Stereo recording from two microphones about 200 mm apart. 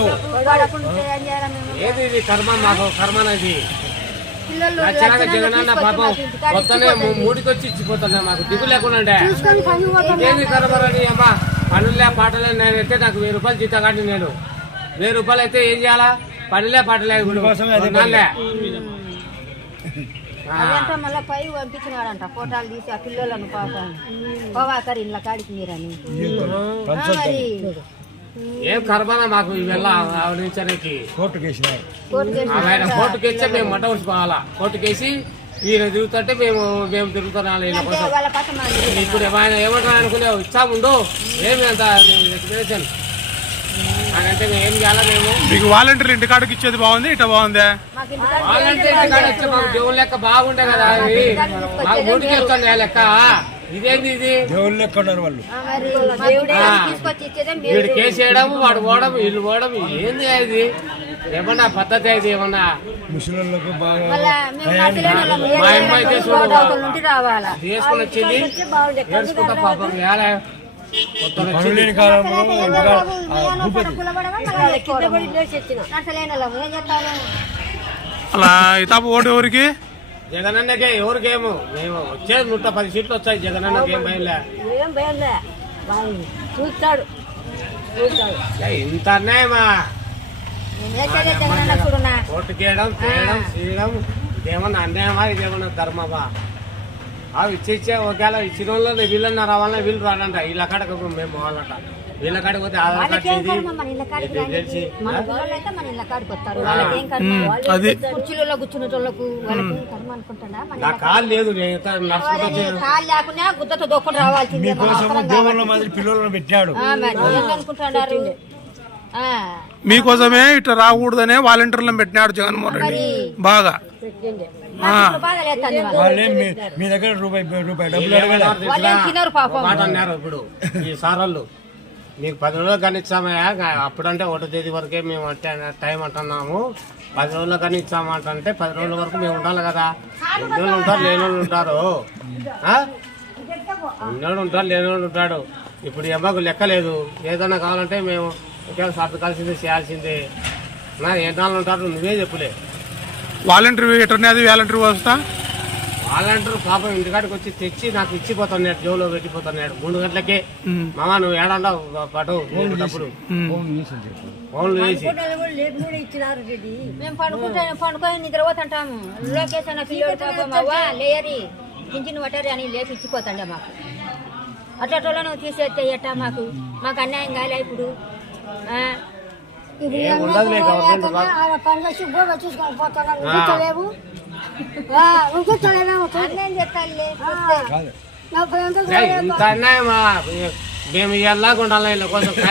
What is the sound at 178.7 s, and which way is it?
Speech, 5° right (ahead or behind).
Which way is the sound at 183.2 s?
5° right (ahead or behind).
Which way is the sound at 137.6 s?
15° right (ahead or behind).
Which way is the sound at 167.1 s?
20° left (ahead or behind).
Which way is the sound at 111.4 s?
15° right (ahead or behind).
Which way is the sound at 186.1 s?
20° left (ahead or behind).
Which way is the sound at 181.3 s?
35° right (ahead or behind).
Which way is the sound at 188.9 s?
10° right (ahead or behind).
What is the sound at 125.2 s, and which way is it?
A woman's voice, 10° left (ahead or behind).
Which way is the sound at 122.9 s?
20° right (ahead or behind).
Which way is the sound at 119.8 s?
5° right (ahead or behind).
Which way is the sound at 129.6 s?
20° right (ahead or behind).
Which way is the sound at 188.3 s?
25° right (ahead or behind).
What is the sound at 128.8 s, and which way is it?
Speech, 20° right (ahead or behind).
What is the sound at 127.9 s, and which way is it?
A man's voice, 50° right (ahead or behind).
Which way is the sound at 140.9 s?
15° right (ahead or behind).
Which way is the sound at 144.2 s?
5° right (ahead or behind).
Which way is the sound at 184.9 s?
20° right (ahead or behind).